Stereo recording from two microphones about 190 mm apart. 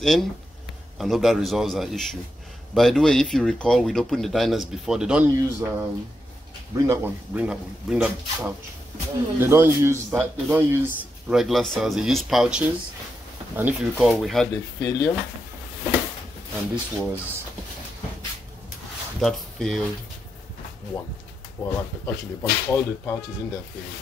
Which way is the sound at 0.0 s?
Centre (ahead or behind).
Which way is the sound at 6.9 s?
10° right (ahead or behind).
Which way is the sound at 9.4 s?
15° right (ahead or behind).